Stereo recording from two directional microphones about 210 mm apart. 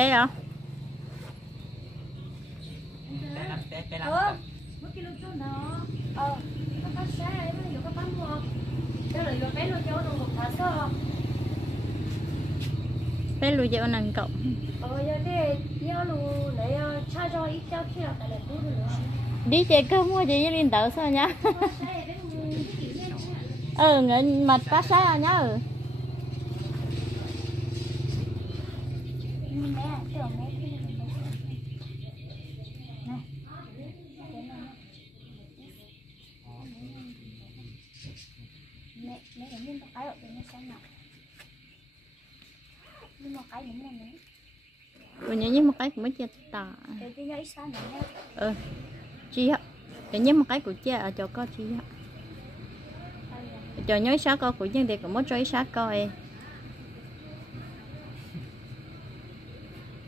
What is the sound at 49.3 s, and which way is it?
A woman's voice, 15° right (ahead or behind).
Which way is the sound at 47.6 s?
5° left (ahead or behind).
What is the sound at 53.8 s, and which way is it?
A woman's voice, 15° right (ahead or behind).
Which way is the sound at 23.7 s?
20° right (ahead or behind).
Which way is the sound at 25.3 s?
15° right (ahead or behind).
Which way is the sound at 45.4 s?
15° right (ahead or behind).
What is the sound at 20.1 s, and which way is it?
Speech, 5° left (ahead or behind).